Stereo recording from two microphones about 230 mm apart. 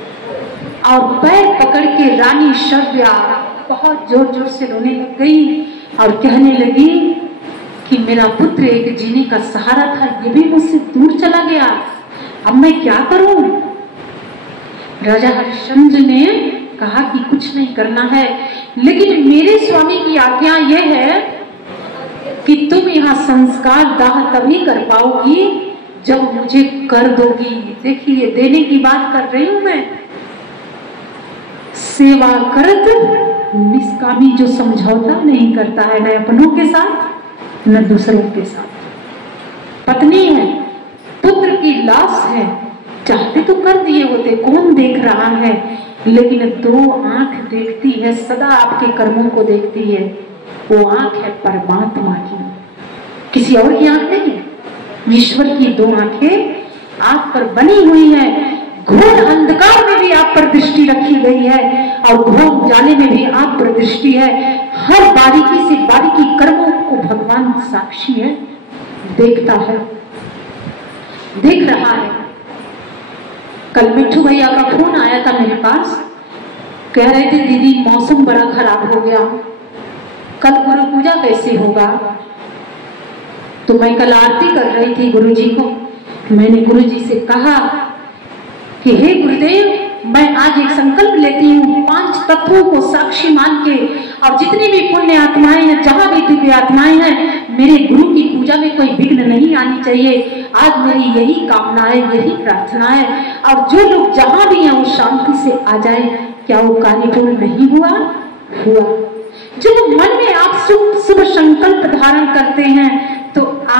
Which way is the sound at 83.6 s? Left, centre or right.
Right.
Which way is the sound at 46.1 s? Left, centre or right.
Right.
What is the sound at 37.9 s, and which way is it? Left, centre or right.
A woman's voice, right.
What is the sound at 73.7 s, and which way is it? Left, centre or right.
A woman's voice, right.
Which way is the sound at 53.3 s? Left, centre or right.
Right.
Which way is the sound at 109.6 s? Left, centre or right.
Right.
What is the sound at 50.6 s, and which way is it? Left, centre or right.
A woman's voice, right.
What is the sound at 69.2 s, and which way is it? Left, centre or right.
A woman's voice, right.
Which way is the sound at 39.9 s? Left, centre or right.
Right.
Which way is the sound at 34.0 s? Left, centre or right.
Right.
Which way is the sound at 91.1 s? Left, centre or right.
Right.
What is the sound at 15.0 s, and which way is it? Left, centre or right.
A woman's voice, right.